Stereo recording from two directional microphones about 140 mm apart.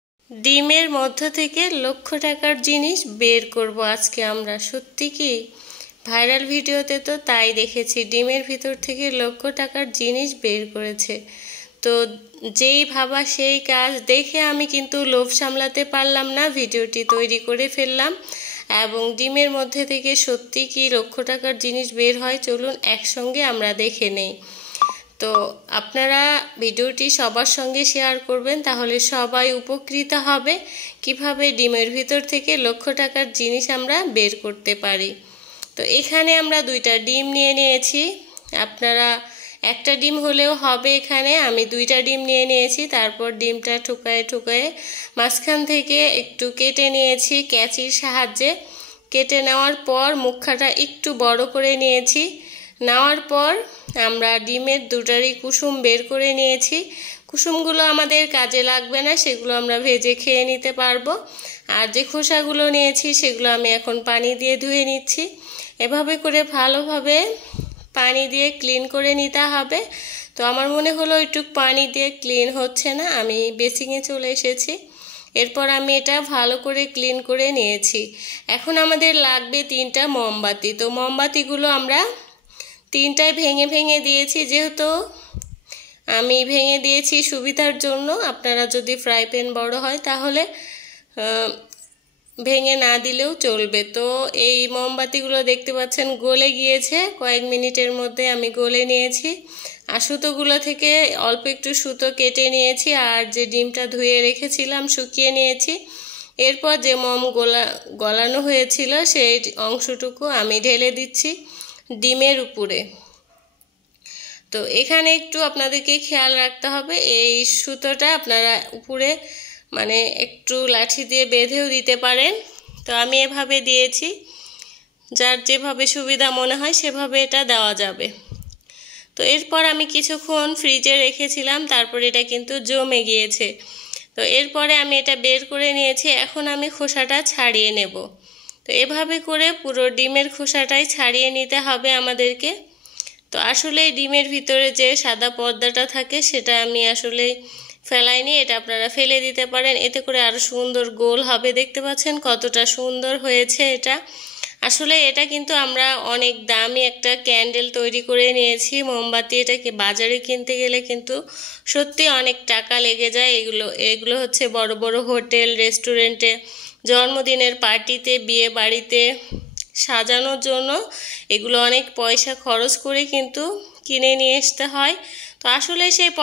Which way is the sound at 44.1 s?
20° left (ahead or behind).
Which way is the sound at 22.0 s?
20° left (ahead or behind).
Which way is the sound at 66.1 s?
20° left (ahead or behind).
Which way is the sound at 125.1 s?
10° left (ahead or behind).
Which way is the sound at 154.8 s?
10° left (ahead or behind).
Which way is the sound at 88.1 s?
20° left (ahead or behind).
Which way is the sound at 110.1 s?
20° left (ahead or behind).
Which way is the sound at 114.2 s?
20° left (ahead or behind).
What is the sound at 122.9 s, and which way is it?
Speech, centre (ahead or behind).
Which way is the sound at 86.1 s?
20° left (ahead or behind).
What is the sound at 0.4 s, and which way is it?
A woman's voice, 15° left (ahead or behind).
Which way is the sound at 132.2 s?
5° left (ahead or behind).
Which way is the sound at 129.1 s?
10° left (ahead or behind).